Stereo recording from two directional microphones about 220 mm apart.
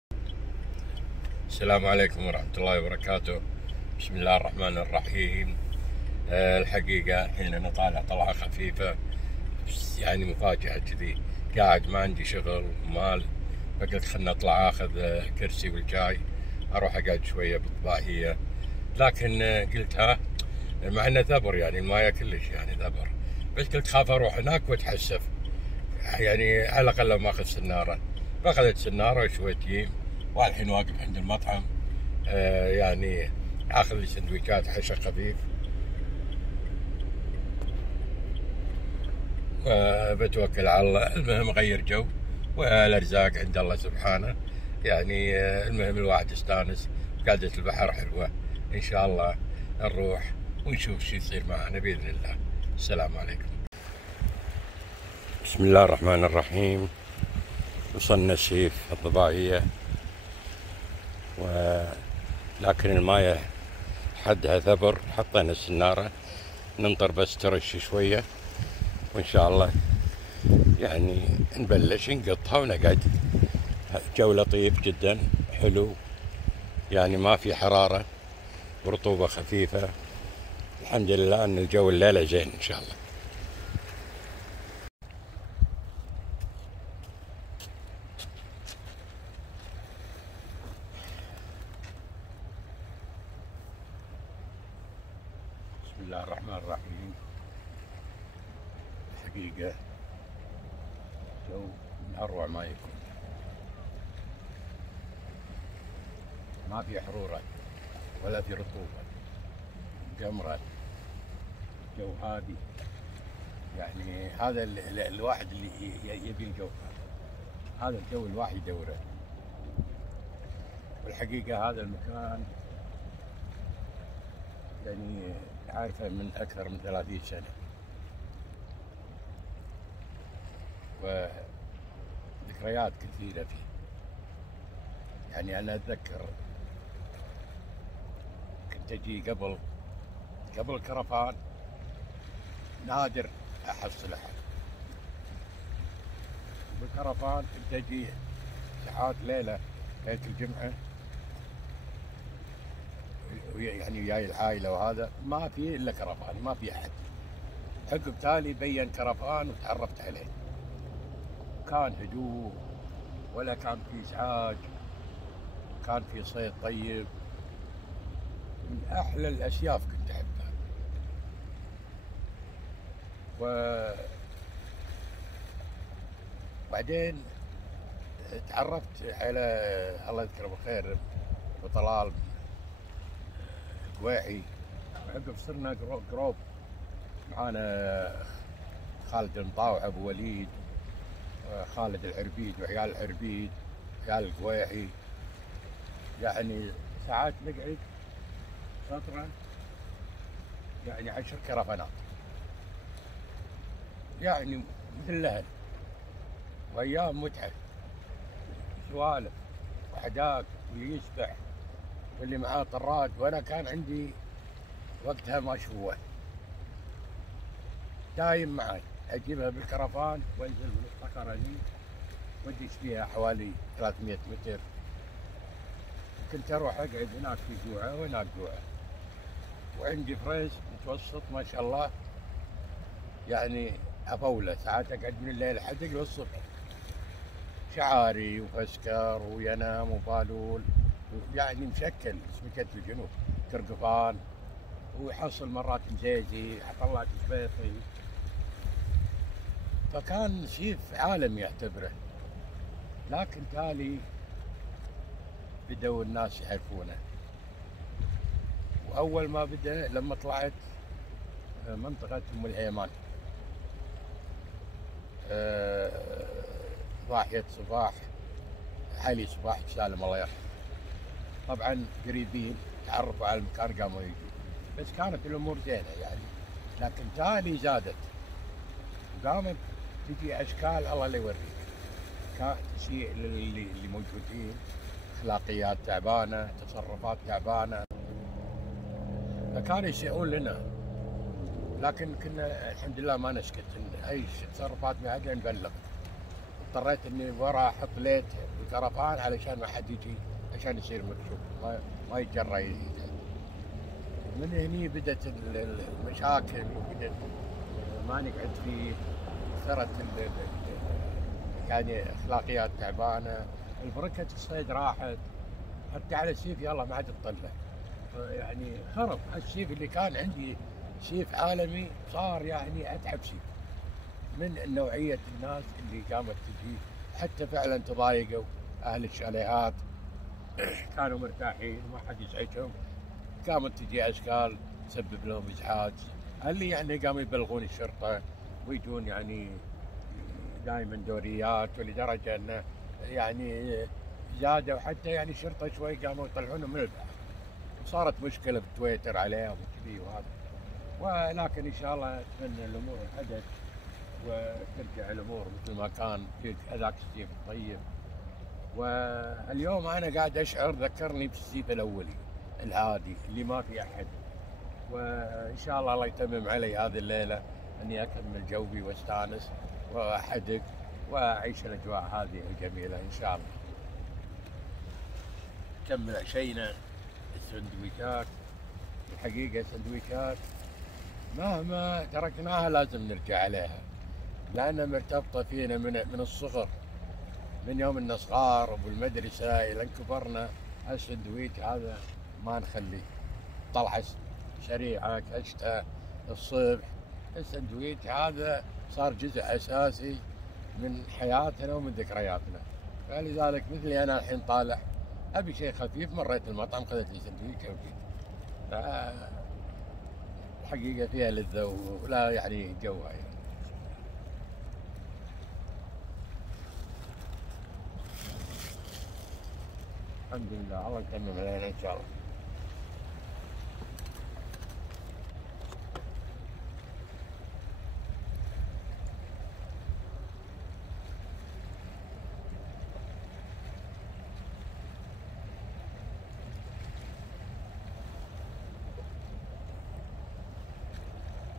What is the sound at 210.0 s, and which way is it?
Speech, 15° right (ahead or behind).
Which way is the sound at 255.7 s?
15° right (ahead or behind).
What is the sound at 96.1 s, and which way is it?
Speech, 10° right (ahead or behind).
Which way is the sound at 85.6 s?
50° left (ahead or behind).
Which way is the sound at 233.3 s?
15° right (ahead or behind).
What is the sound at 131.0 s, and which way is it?
Speech, 15° right (ahead or behind).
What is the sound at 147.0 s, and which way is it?
Speech, 15° right (ahead or behind).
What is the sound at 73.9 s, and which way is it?
Speech, 20° right (ahead or behind).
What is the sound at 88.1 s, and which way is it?
Vehicle, 10° left (ahead or behind).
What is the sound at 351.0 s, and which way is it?
Speech, 15° right (ahead or behind).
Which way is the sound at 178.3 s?
15° right (ahead or behind).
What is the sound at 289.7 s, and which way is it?
Speech, 15° right (ahead or behind).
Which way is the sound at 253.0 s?
10° right (ahead or behind).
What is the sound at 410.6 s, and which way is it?
Speech, 15° right (ahead or behind).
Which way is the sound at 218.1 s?
15° right (ahead or behind).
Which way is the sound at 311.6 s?
15° right (ahead or behind).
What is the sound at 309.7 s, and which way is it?
Speech, 15° right (ahead or behind).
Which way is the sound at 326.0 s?
15° right (ahead or behind).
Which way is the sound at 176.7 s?
15° right (ahead or behind).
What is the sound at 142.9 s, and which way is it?
Speech, 15° right (ahead or behind).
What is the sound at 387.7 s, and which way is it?
Speech, 15° right (ahead or behind).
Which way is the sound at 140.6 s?
15° right (ahead or behind).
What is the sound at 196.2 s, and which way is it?
Speech, 15° right (ahead or behind).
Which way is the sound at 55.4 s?
10° right (ahead or behind).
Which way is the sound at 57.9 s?
15° right (ahead or behind).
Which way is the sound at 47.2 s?
5° left (ahead or behind).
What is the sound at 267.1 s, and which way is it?
Speech, 15° right (ahead or behind).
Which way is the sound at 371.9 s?
15° right (ahead or behind).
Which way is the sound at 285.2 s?
15° right (ahead or behind).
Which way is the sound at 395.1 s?
15° right (ahead or behind).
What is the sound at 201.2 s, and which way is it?
Speech, 15° right (ahead or behind).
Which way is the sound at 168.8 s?
15° right (ahead or behind).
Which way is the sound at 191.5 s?
15° right (ahead or behind).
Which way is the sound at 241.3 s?
15° right (ahead or behind).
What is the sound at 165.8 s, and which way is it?
Speech, 15° right (ahead or behind).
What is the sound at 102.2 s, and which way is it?
Speech, 15° right (ahead or behind).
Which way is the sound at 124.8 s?
15° right (ahead or behind).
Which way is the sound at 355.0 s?
15° right (ahead or behind).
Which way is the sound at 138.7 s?
15° right (ahead or behind).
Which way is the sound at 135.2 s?
15° right (ahead or behind).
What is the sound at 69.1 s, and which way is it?
Speech, 5° right (ahead or behind).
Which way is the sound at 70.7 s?
Centre (ahead or behind).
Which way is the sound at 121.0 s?
15° right (ahead or behind).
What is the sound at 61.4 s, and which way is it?
Speech, 15° right (ahead or behind).